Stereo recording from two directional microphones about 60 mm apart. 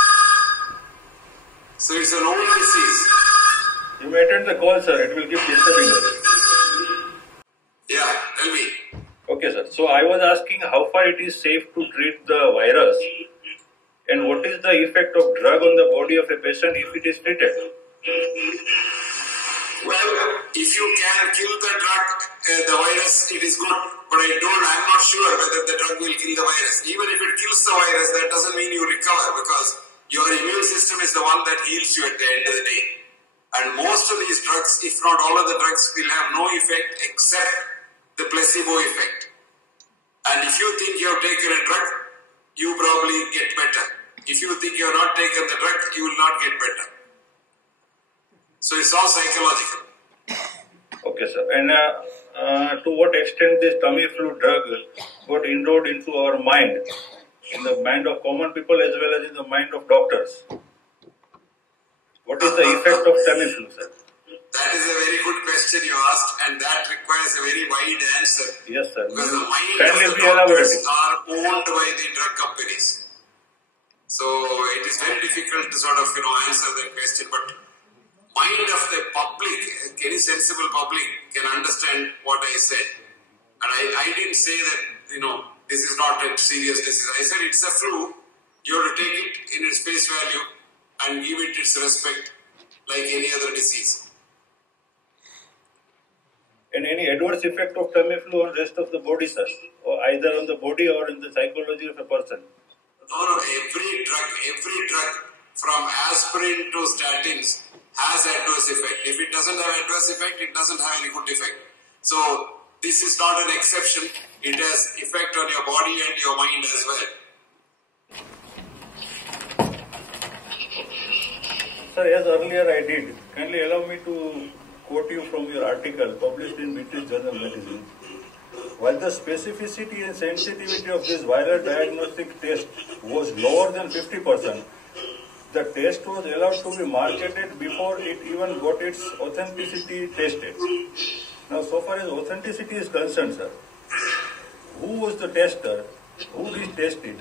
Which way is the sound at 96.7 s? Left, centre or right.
Left.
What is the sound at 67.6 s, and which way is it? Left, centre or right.
Music, left.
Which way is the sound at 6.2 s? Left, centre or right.
Left.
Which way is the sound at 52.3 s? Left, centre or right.
Left.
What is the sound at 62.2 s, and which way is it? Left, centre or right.
A man's voice, left.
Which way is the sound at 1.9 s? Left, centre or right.
Left.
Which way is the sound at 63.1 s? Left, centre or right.
Left.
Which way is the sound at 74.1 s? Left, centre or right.
Left.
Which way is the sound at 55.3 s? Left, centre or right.
Left.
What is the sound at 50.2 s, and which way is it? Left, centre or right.
Cough, right.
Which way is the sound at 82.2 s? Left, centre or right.
Left.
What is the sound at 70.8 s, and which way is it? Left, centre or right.
Music, left.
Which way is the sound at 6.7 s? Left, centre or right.
Left.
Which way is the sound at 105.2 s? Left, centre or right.
Left.